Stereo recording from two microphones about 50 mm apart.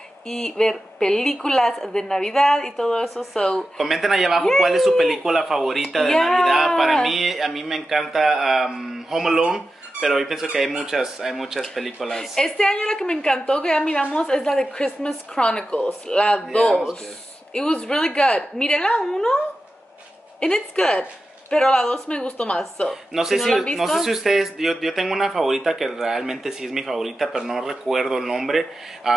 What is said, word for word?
y ver películas de Navidad y todo eso. So, comenten ahí abajo yay. cuál es su película favorita de yeah. Navidad. Para mí, a mí me encanta um, Home Alone, pero yo pienso que hay muchas, hay muchas películas. Este año la que me encantó que ya miramos es la de Christmas Chronicles, la dos. Yeah, it was really good. Miré la uno and it's good. Pero la dos me gustó más. So, no sé si, si no sé si ustedes, yo, yo tengo una favorita que realmente sí es mi favorita, pero no recuerdo el nombre. Uh,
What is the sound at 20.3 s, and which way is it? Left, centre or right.
Speech, centre.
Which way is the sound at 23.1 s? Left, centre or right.
Centre.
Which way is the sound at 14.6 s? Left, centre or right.
Centre.